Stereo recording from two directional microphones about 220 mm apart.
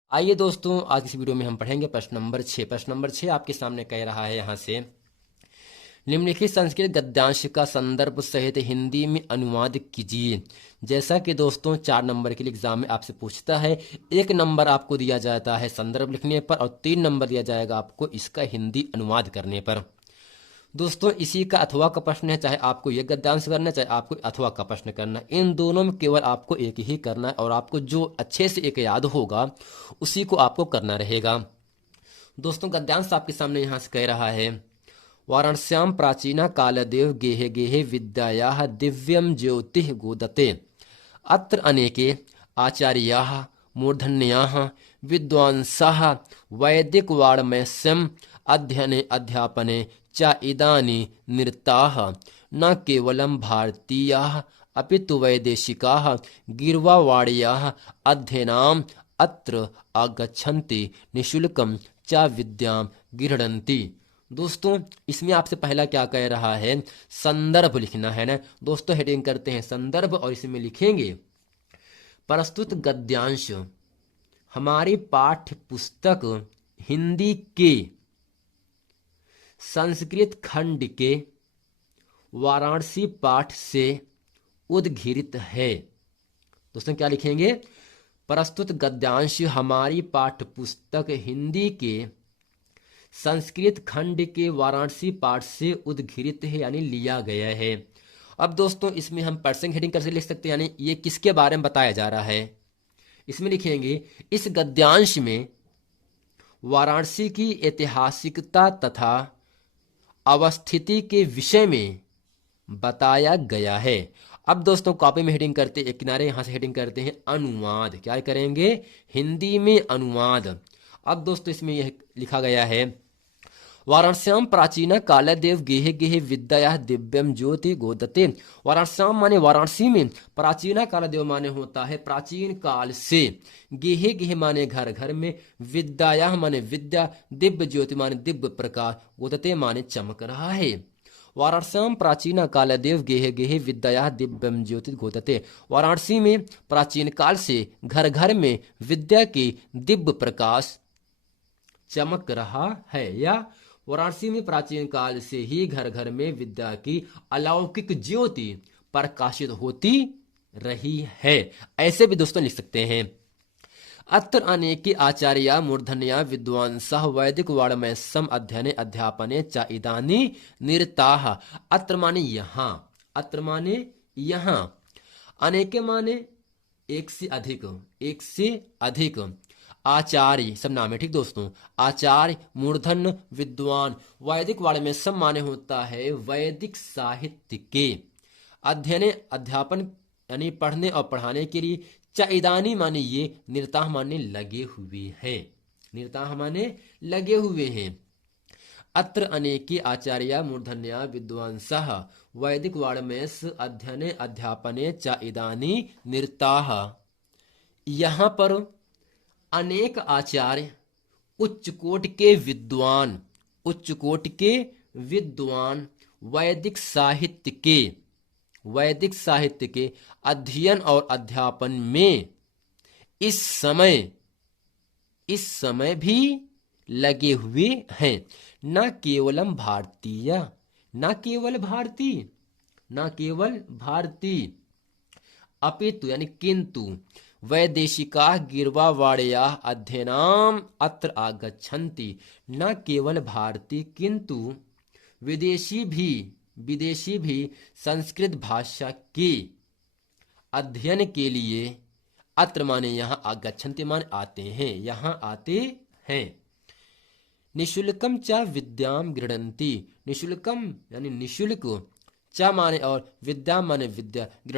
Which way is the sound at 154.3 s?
45° left (ahead or behind).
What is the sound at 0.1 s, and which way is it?
Speech, 25° left (ahead or behind).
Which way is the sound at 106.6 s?
45° left (ahead or behind).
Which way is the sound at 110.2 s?
45° left (ahead or behind).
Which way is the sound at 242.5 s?
35° left (ahead or behind).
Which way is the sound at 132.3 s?
45° left (ahead or behind).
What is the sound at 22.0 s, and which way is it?
Speech, 30° left (ahead or behind).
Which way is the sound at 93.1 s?
45° left (ahead or behind).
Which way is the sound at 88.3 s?
45° left (ahead or behind).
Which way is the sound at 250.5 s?
40° left (ahead or behind).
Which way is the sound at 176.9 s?
45° left (ahead or behind).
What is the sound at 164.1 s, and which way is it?
A man's voice, 40° left (ahead or behind).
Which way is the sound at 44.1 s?
35° left (ahead or behind).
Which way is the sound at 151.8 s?
45° left (ahead or behind).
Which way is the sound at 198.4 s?
35° left (ahead or behind).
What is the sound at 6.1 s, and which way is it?
Speech, 35° left (ahead or behind).